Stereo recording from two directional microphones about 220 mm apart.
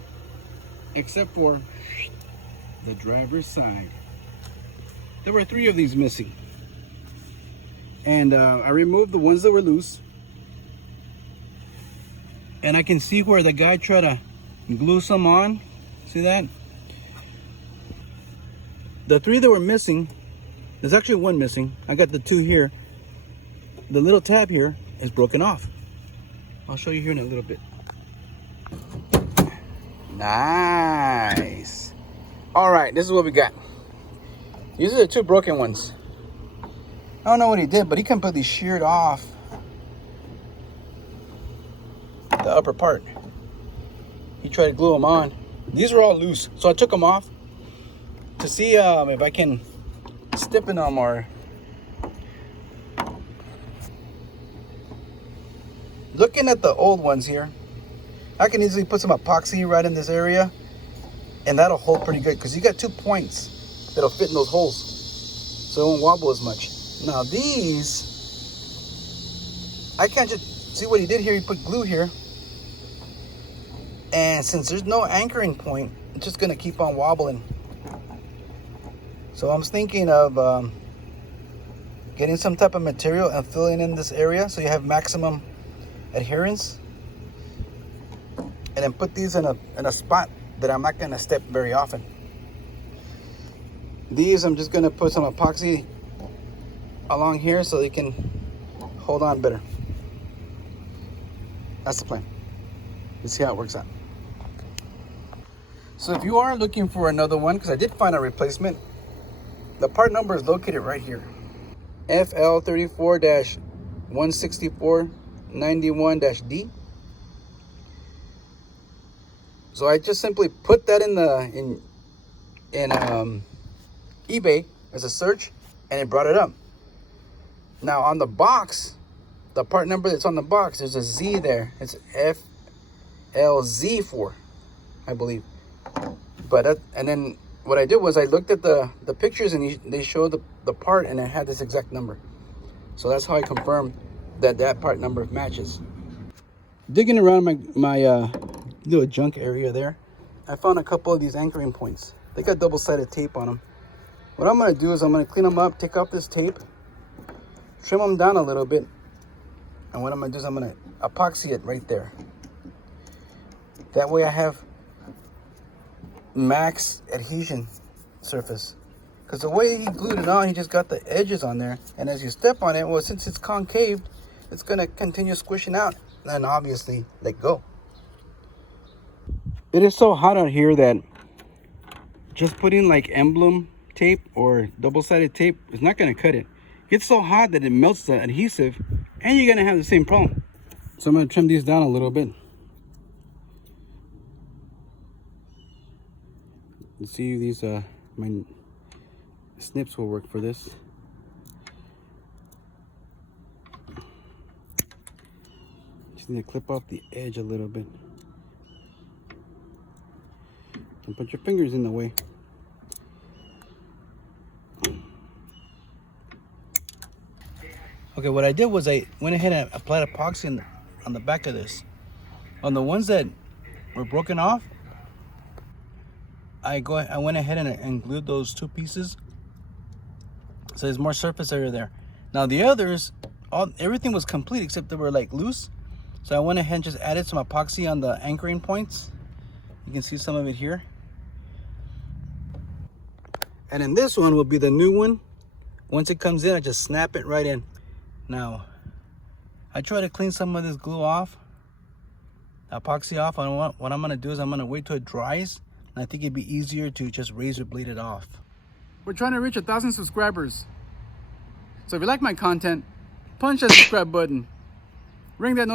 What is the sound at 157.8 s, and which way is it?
Speech, 20° right (ahead or behind).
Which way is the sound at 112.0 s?
15° right (ahead or behind).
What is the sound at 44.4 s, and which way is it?
Speech, 25° right (ahead or behind).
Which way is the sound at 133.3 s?
20° right (ahead or behind).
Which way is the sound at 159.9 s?
20° right (ahead or behind).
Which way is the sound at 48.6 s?
35° right (ahead or behind).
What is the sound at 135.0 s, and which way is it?
Speech, 20° right (ahead or behind).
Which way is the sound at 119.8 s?
15° right (ahead or behind).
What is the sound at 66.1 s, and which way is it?
Speech, centre (ahead or behind).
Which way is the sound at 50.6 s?
15° right (ahead or behind).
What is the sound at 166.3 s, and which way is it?
Speech, 20° right (ahead or behind).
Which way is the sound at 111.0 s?
45° right (ahead or behind).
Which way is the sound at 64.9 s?
20° left (ahead or behind).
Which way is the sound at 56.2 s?
20° right (ahead or behind).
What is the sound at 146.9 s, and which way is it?
Speech, 25° right (ahead or behind).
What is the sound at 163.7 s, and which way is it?
A man's voice, 15° right (ahead or behind).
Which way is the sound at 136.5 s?
20° right (ahead or behind).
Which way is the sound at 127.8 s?
20° right (ahead or behind).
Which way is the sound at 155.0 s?
20° right (ahead or behind).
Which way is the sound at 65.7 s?
20° right (ahead or behind).